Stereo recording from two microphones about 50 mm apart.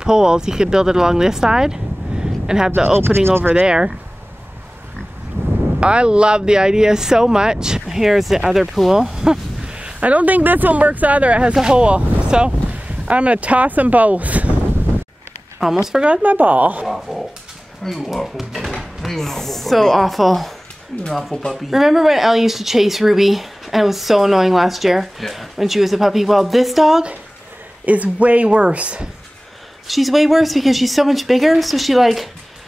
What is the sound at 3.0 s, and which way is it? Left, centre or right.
Speech, right.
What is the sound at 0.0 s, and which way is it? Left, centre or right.
Speech, centre.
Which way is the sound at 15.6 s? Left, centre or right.
Centre.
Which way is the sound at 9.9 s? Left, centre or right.
Right.